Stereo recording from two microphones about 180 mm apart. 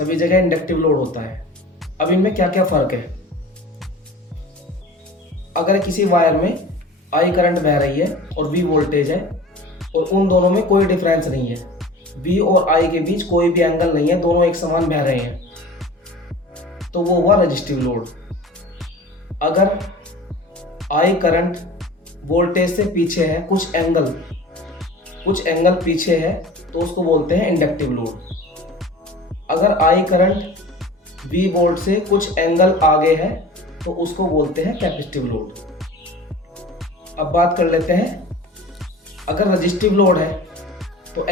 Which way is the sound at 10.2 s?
50° left (ahead or behind).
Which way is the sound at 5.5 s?
50° left (ahead or behind).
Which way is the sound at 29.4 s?
50° left (ahead or behind).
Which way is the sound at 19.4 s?
50° left (ahead or behind).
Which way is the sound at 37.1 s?
50° left (ahead or behind).